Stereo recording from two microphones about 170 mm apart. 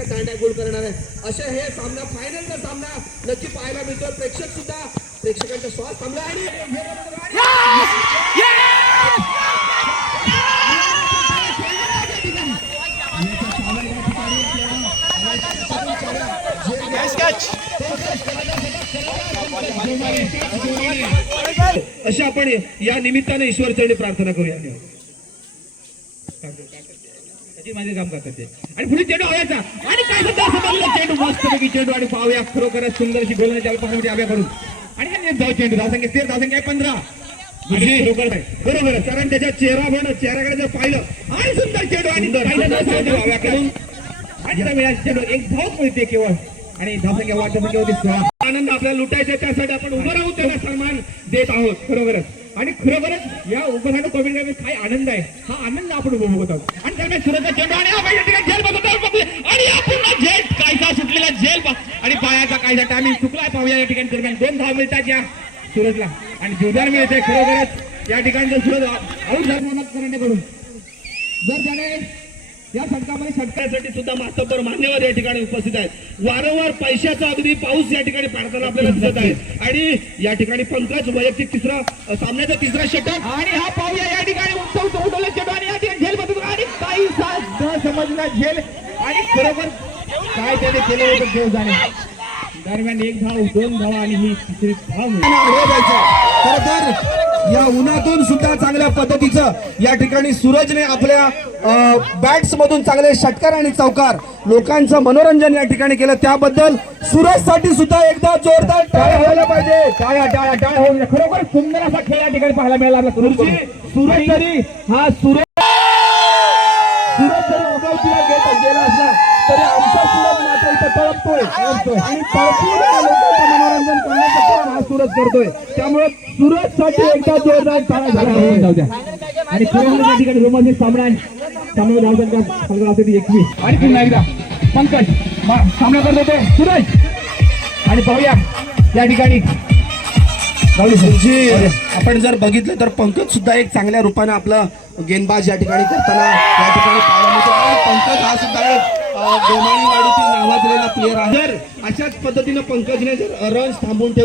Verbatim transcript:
करण्या गोल करणार आहे. अशा हे सामना फायनलचा सामना नक्की पाहायला मिळतो. प्रेक्षक सुद्धा प्रेक्षकांचा श्वास थांबला आणि अशा आपण या निमित्ताने ईश्वर चरणी प्रार्थना करूया. माझे काम करतात ते आणि पुढे चेंडू हव्याचा आणि काय सुद्धा चेंडू मस्तपैकी चेंडू आणि पाहूया खरोखरच सुंदरशी गोलंदाजी अल्पामध्ये आव्याकडून आणि हा धाव चेंडू धावसंख्या स्थिर धावसंख्या आहे पंधरा. बरोबर कारण त्याच्या चेहरा पण चेहऱ्याकडे जर पाहिलं आणि सुंदर चेंडू आणि आव्याकडून आणि चेंडू एक धाव मिळते केवळ आणि धावसंख्या वाढसंख्या होती सोळा. आनंद आपल्याला लुटायचा त्यासाठी आपण उभं राहून त्याला सन्मान देत आहोत. खरोखरच आणि खरोखरच या उभं राहणं कोविड काय आनंद आहे. हा आनंद आपण उपभोगत आहोत आणि दरम्यान सुरतचा चेंडू आणि झेल आणि आपण झेल कायदा सुटलेला झेल आणि पायाचा कायदा टायमिंग चुकलाय. पाहूया या ठिकाणी दरम्यान दोन धाव मिळतात या सुरतला आणि जोरदार मिळते. खरोखरच या ठिकाणी जर सुरत आऊट करण्याकडून जर त्याने या षटकामध्ये षटकासाठी सुद्धा मास्तबर मान्यवर या ठिकाणी उपस्थित आहेत. वारंवार पैशाचा अगदी पाऊस या ठिकाणी पाडताना आपल्याला दिसत आहे आणि या ठिकाणी पंकज वैयक्तिक तिसरा सामन्याचा तिसरा षटक आणि हा पाहूया या ठिकाणी उंच उडवलं चेंडू आणि या ठिकाणी झेल बदलून आणि काही साथ न समजला झेल आणि खरोखर काय त्याने केलं होतं देव जाणे. दरम्यान एक धाव दोन धाव आणि ही तिसरी धाव खरं तर या उन्हातून सुद्धा चांगल्या पद्धतीचं या ठिकाणी सूरजने आपल्या बॅट्स मधून चांगले षटकार आणि चौकार लोकांचं मनोरंजन या ठिकाणी केलं. त्याबद्दल सूरज साठी सुद्धा एकदा जोरदार टाळ्या व्हायला पाहिजे. टाळ्या टाळ्या टाळ्या होऊन खरोखर सुंदर असा खेळ या ठिकाणी पाहायला मिळाला. सूरज तरी हा सूरज सूरज जरी उगवतीला गेला असला तरी आमचा सूरज मात्र इथं तळपतोय आणि भरपूर लोकांचं मनोरंजन करण्याचं काम हा सूरज करतोय. त्यामुळे सूरज साठी एकदा जोरदार टाळ्या झाला आणि खरोखर या ठिकाणी रोमांचक सामना सामना धावतात एकवीस आणि पुन्हा एकदा पंकज सामना करत होते सूरज आणि पाहूया या ठिकाणी आपण जर बघितलं तर पंकज सुद्धा एक चांगल्या रूपाने आपलं गेंदबाज या ठिकाणी करताना या ठिकाणी पाहायला मिळतो. पंकज हा सुद्धा एक गोमाणीवाडीतील नावाजलेला प्लेअर आहे. अशाच पद्धतीनं पंकजने जर रन्स थांबवून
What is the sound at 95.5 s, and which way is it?
Speech, 15° right (ahead or behind).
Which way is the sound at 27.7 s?
45° right (ahead or behind).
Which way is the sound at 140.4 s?
70° left (ahead or behind).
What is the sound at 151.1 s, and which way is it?
A man's voice, 75° left (ahead or behind).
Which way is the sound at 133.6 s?
80° left.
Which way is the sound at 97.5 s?
90° left.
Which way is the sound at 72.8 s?
35° right (ahead or behind).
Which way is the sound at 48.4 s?
45° right (ahead or behind).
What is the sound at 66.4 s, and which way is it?
Speech, 45° right (ahead or behind).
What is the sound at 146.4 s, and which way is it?
Howl, 5° left (ahead or behind).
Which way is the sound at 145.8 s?
20° left (ahead or behind).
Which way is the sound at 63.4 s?
30° right (ahead or behind).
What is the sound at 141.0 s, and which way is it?
A man's voice, 75° left (ahead or behind).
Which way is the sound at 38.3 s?
50° right (ahead or behind).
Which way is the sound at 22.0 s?
60° right (ahead or behind).